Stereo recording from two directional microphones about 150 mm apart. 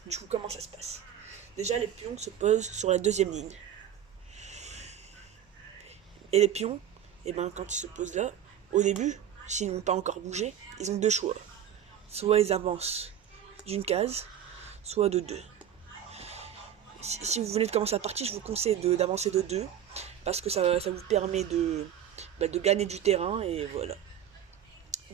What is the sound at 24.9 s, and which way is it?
Clicking, 50° right (ahead or behind).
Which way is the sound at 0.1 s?
45° right (ahead or behind).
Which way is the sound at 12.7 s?
45° right (ahead or behind).